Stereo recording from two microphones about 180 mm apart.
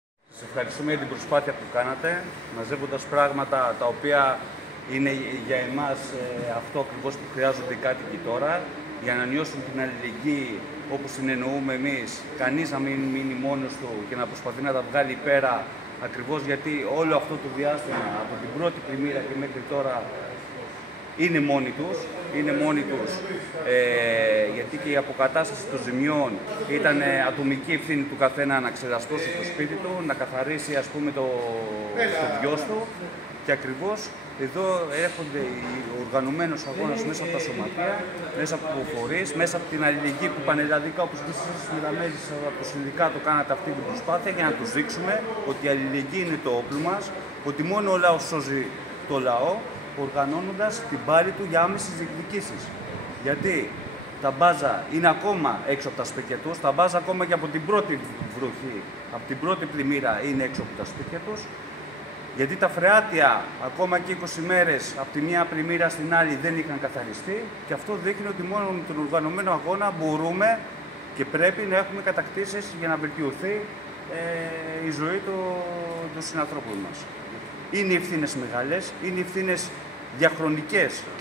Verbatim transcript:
Σας ευχαριστούμε για την προσπάθεια που κάνατε, μαζεύοντας πράγματα τα οποία είναι για εμάς ε, αυτό ακριβώς που χρειάζονται οι κάτοικοι τώρα, για να νιώσουν την αλληλεγγύη όπως την εννοούμε εμείς, κανείς να μην μείνει μόνος του και να προσπαθεί να τα βγάλει πέρα, ακριβώς γιατί όλο αυτό το διάστημα, από την πρώτη πλημμύρα και μέχρι τώρα, είναι μόνοι τους, είναι μόνοι τους ε, γιατί και η αποκατάσταση των ζημιών ήταν ε, ατομική ευθύνη του καθένα να ξεδαστώσει το σπίτι του, να καθαρίσει ας πούμε το, το βιός του και ακριβώς εδώ έρχονται ο οργανωμένος αγώνας μέσα από τα σωματεία, μέσα από φορείς, μέσα από την αλληλεγγύη που πανελλαδικά όπως και εσείς Μυραμέζης από το συνδικάτο κάνατε αυτή την προσπάθεια για να τους δείξουμε ότι η αλληλεγγύη είναι το όπλο μας, ότι μόνο ο λαός σώζει το λαό, οργανώνοντας την πάλη του για άμεσες διεκδικήσεις. Γιατί τα μπάζα είναι ακόμα έξω από τα σπίτια τους, τα μπάζα ακόμα και από την πρώτη βροχή, από την πρώτη πλημμύρα είναι έξω από τα σπίτια τους. Γιατί τα φρεάτια ακόμα και είκοσι μέρες από τη μία πλημμύρα στην άλλη δεν είχαν καθαριστεί και αυτό δείχνει ότι μόνο με τον οργανωμένο αγώνα μπορούμε και πρέπει να έχουμε κατακτήσεις για να βελτιωθεί ε, η ζωή των συνανθρώπων μας. Είναι ευθύνες μεγάλες, είναι ευθύνες διαχρονικές.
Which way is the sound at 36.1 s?
15° right (ahead or behind).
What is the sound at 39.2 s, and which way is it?
A man's voice, 15° right (ahead or behind).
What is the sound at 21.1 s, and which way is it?
A man's voice, 15° right (ahead or behind).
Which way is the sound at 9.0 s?
15° right (ahead or behind).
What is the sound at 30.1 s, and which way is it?
A man's voice, 15° right (ahead or behind).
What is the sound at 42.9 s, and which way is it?
A man's voice, 20° right (ahead or behind).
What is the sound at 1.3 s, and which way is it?
A man's voice, 10° right (ahead or behind).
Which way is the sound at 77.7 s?
20° right (ahead or behind).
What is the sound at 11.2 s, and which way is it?
A man's voice, 15° right (ahead or behind).